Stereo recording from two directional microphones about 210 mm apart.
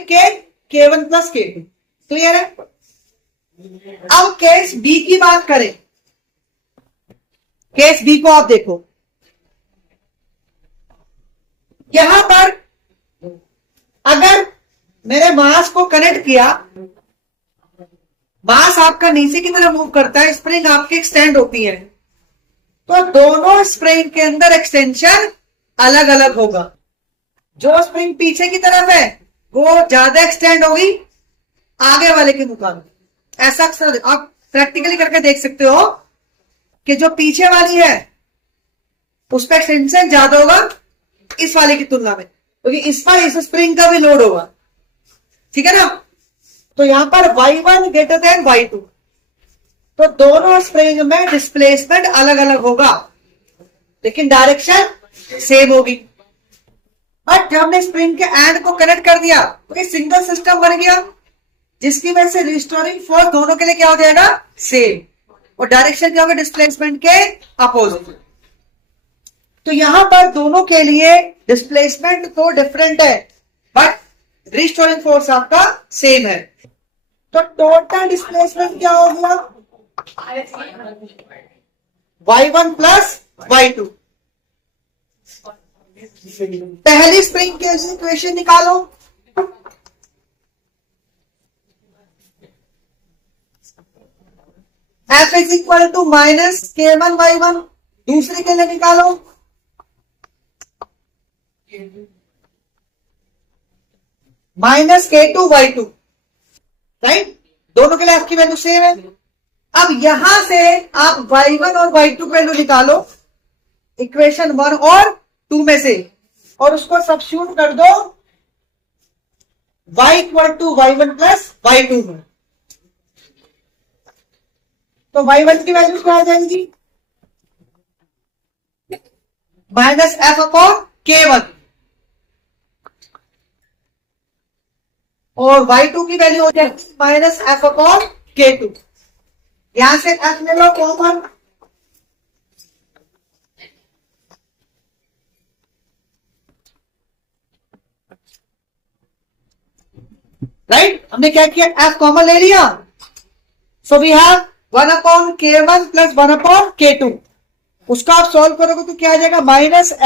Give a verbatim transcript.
के के one plus के टू। क्लियर है। अब केस बी की बात करें, केस बी को आप देखो, यहां पर अगर मैंने मास को कनेक्ट किया, मास आपका नीचे की तरफ मूव करता है, स्प्रिंग आपकी एक्सटेंड होती है, तो दोनों स्प्रिंग के अंदर एक्सटेंशन अलग अलग होगा। जो स्प्रिंग पीछे की तरफ है वो ज्यादा एक्सटेंड होगी आगे वाले के मुकाबले। ऐसा अक्सर आप प्रैक्टिकली करके देख सकते हो कि जो पीछे वाली है उस पर एक्सटेंशन ज्यादा होगा इस वाले की तुलना में, क्योंकि तो इस पर इस स्प्रिंग का भी लोड होगा। ठीक है ना। तो यहां पर Y one greater than Y to, तो दोनों स्प्रिंग में डिस्प्लेसमेंट अलग अलग होगा लेकिन डायरेक्शन सेम होगी। बट जब हमने स्प्रिंग के एंड को कनेक्ट कर दिया तो एक सिंगल सिस्टम बन गया, जिसकी वजह से रिस्टोरिंग फोर्स दोनों के लिए क्या हो जाएगा, सेम, और डायरेक्शन क्या होगा, डिस्प्लेसमेंट के अपोजिट। तो यहां पर दोनों के लिए डिस्प्लेसमेंट तो डिफरेंट है बट रिस्टोरिंग फोर्स आपका सेम है। तो टोटल डिस्प्लेसमेंट क्या हो गया, Y one plus Y to. पहली स्प्रिंग के लिए इक्वेशन निकालो, F is equal to minus के वन वाई वन। दूसरे के लिए निकालो, माइनस के टू वाई टू। राइट, दोनों के लिए आपकी वैल्यू सेम है। अब यहां से आप वाई वन और वाई टू की वैल्यू निकालो इक्वेशन वन और टू में से, और उसको सब्स्टिट्यूट कर दो y equal to Y one plus Y to में। तो वाई वन की वैल्यू क्या आ जाएगी, माइनस एफ अपॉन के वन, और वाई टू की वैल्यू हो जाएगी माइनस एफ अपॉन के टू। यहां से एफ ले लो कॉमन, राइट right? हमने क्या किया, एफ कॉमन ले लिया, so we have one upon के वन प्लस वन अपॉन के टू। उसका आप सॉल्व करोगे तो क्या आ जाएगा, माइनस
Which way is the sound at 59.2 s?
45° right (ahead or behind).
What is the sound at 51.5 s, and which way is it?
Speech, 40° right (ahead or behind).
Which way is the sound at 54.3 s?
40° right (ahead or behind).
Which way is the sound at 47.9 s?
35° right (ahead or behind).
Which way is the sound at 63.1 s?
45° right (ahead or behind).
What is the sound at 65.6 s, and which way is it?
Speech, 45° right (ahead or behind).